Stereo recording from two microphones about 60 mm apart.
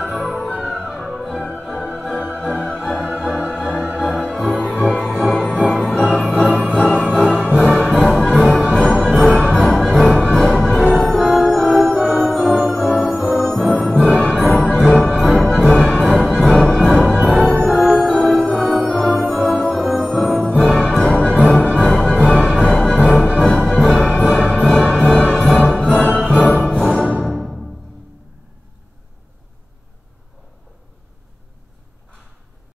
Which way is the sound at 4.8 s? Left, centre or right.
Centre.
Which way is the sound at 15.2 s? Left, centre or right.
Centre.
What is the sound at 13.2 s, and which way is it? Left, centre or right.
Music, centre.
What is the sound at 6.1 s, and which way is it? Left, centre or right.
Music, centre.